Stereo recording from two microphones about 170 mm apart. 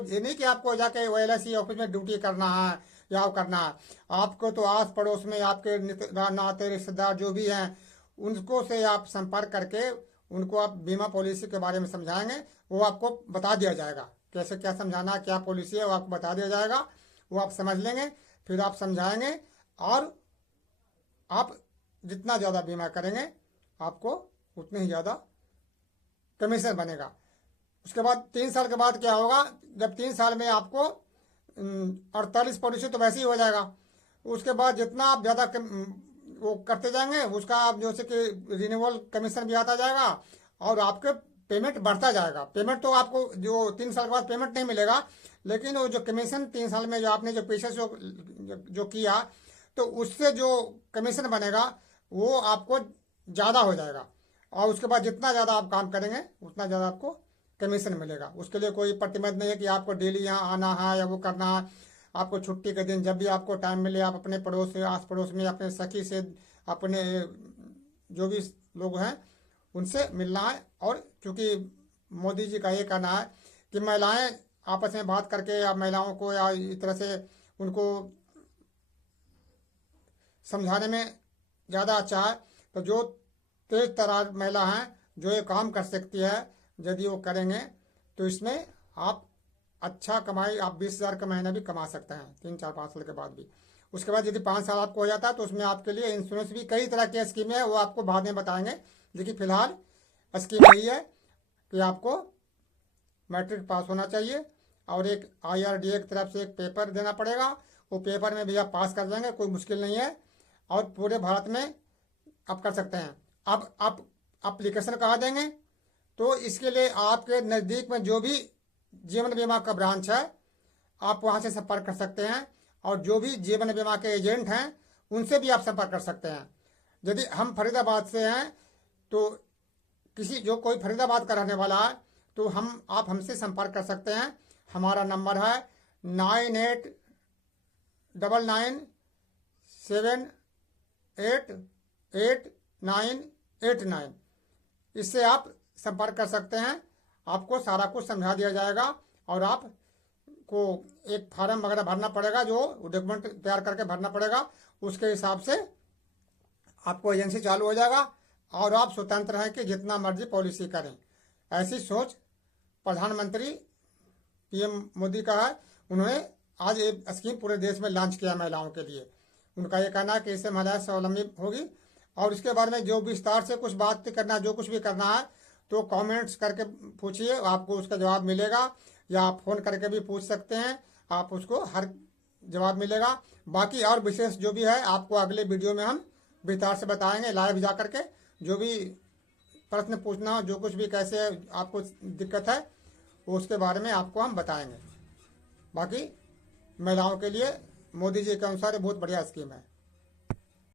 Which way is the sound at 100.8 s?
15° left (ahead or behind).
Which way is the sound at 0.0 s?
15° left (ahead or behind).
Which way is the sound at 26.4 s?
20° left (ahead or behind).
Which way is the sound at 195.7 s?
15° left (ahead or behind).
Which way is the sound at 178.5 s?
15° left (ahead or behind).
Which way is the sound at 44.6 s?
15° left (ahead or behind).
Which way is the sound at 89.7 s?
15° left (ahead or behind).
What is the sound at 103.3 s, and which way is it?
Speech, 15° left (ahead or behind).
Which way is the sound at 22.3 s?
15° left (ahead or behind).